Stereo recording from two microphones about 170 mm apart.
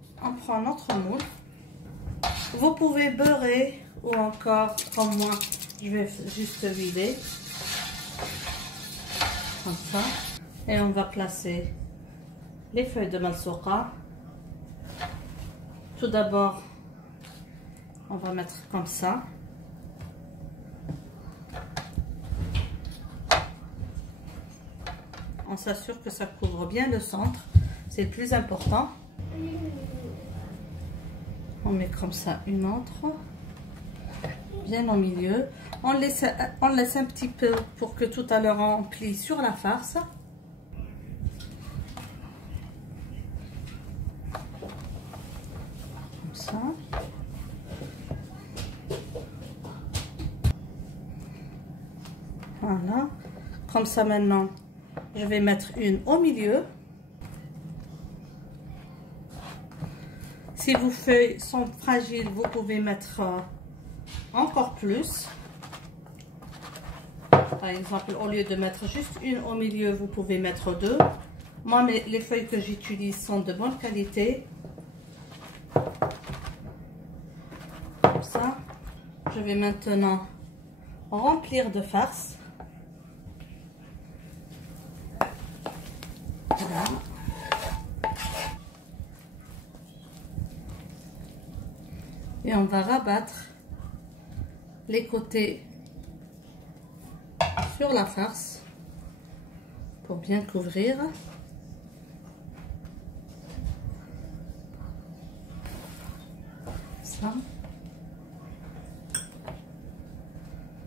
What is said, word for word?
On prend notre moule. Vous pouvez beurrer ou encore, comme moi, je vais juste vider. Comme ça. Et on va placer les feuilles de malsouqa. Tout d'abord, on va mettre comme ça. On s'assure que ça couvre bien le centre. C'est le plus important. On met comme ça une autre. Bien au milieu. On laisse, on laisse un petit peu pour que tout à l'heure on plie sur la farce. Comme ça. Voilà. Comme ça maintenant, je vais mettre une au milieu. Si vos feuilles sont fragiles, vous pouvez mettre encore plus. Par exemple, au lieu de mettre juste une au milieu, vous pouvez mettre deux. Moi, les feuilles que j'utilise sont de bonne qualité. Comme ça. Je vais maintenant remplir de farce. Voilà. Et on va rabattre les côtés sur la farce pour bien couvrir. Ça.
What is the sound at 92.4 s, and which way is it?
A woman's voice, 65° left (ahead or behind).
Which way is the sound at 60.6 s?
65° left (ahead or behind).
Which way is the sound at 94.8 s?
65° left (ahead or behind).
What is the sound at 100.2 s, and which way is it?
A woman's voice, 65° left (ahead or behind).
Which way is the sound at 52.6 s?
65° left (ahead or behind).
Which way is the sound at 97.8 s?
65° left (ahead or behind).